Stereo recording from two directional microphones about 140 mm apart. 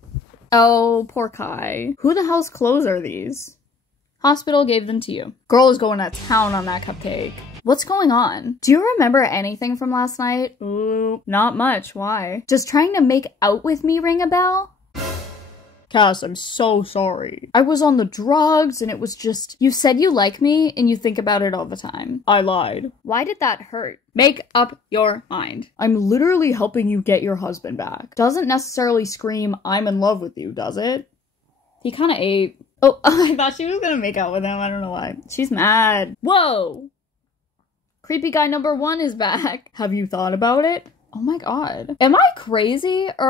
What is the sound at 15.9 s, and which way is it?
Speech, 35° left (ahead or behind).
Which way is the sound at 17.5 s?
30° left (ahead or behind).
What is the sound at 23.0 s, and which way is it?
Speech, 20° left (ahead or behind).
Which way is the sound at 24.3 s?
35° left (ahead or behind).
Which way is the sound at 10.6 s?
65° left (ahead or behind).